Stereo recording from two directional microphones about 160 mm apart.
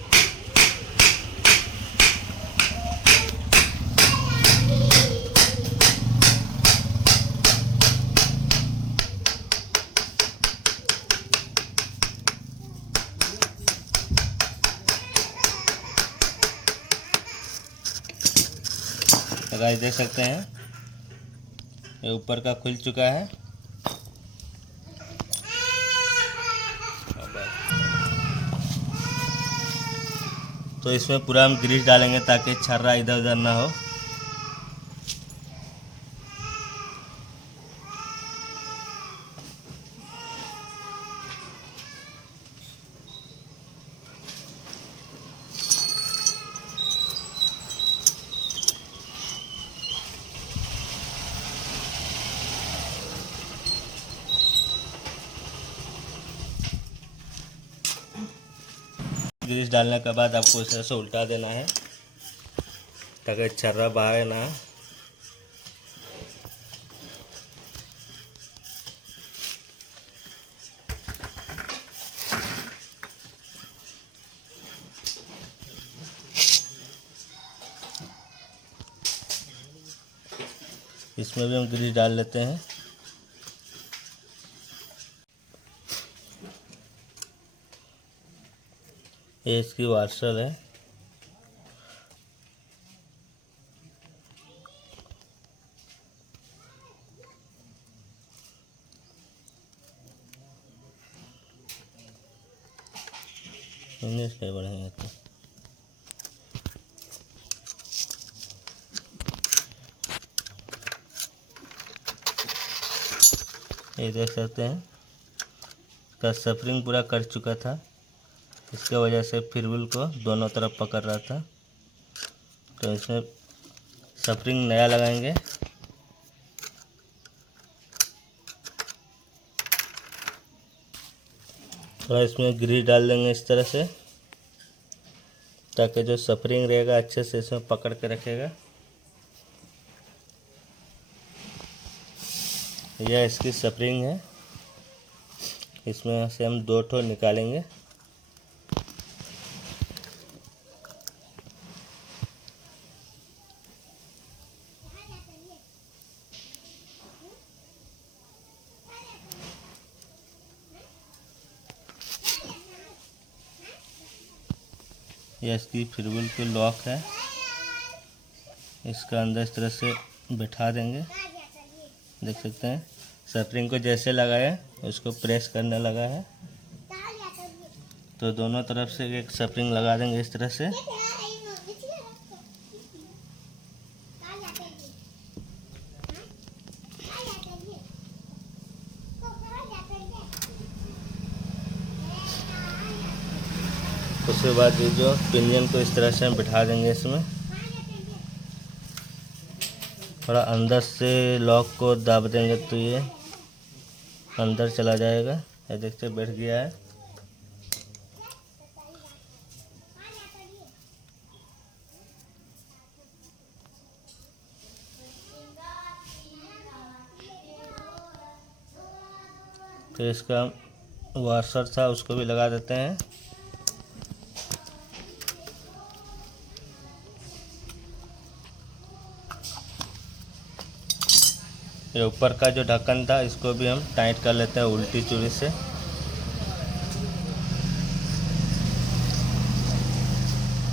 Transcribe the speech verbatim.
Guys देख सकते हैं ये ऊपर का खुल चुका है। तो इसमें पूरा हम ग्रीस डालेंगे ताकि छर्रा इधर उधर ना हो। ग्रीस डालने के बाद आपको इस तरह से उल्टा देना है ताकि छर्रा बाहर ना। इसमें भी हम ग्रीस डाल लेते हैं। ये इसकी वाशर है। इंग्लिश क्या बढ़ेंगे तो ये देख सकते हैं इसका सफरिंग पूरा कर चुका था। इसके वजह से फिर व्हील को दोनों तरफ पकड़ रहा था। तो इसमें सफरिंग नया लगाएंगे। थोड़ा इसमें ग्रीस डाल देंगे इस तरह से ताकि जो सफरिंग रहेगा अच्छे से इसमें पकड़ के रखेगा। यह इसकी सफरिंग है। इसमें से हम दो ठो निकालेंगे। यह इसकी फिर व्हील की लॉक है। इसका अंदर इस तरह से बैठा देंगे। देख सकते हैं सफरिंग को जैसे लगाया उसको प्रेस करने लगा है। तो दोनों तरफ से एक सफरिंग लगा देंगे इस तरह से। उसके बाद ये जो पिनियन को इस तरह से हम बिठा देंगे। इसमें थोड़ा अंदर से लॉक को दाब देंगे तो ये अंदर चला जाएगा। ये देखते बैठ गया है। तो इसका वाशर था उसको भी लगा देते हैं। ये ऊपर का जो ढक्कन था इसको भी हम टाइट कर लेते हैं उल्टी चूड़ी से।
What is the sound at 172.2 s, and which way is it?
Speech, centre (ahead or behind).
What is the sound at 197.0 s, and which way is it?
Speech, 15° right (ahead or behind).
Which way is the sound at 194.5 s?
20° right (ahead or behind).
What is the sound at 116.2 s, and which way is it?
Speech, 15° right (ahead or behind).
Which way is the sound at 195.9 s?
10° right (ahead or behind).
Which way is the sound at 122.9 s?
15° right (ahead or behind).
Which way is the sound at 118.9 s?
15° right (ahead or behind).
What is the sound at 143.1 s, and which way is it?
Speech, 15° right (ahead or behind).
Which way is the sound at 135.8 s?
35° right (ahead or behind).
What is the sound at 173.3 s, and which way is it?
Speech, 10° right (ahead or behind).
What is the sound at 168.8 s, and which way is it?
Speech, centre (ahead or behind).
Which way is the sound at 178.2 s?
10° left (ahead or behind).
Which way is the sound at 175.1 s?
15° right (ahead or behind).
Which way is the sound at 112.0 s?
10° left (ahead or behind).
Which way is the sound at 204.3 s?
5° right (ahead or behind).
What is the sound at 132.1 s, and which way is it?
Speech, 35° right (ahead or behind).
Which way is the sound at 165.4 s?
5° right (ahead or behind).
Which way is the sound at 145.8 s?
20° right (ahead or behind).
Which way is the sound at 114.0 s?
15° right (ahead or behind).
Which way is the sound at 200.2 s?
10° right (ahead or behind).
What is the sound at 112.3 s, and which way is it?
Rub, centre (ahead or behind).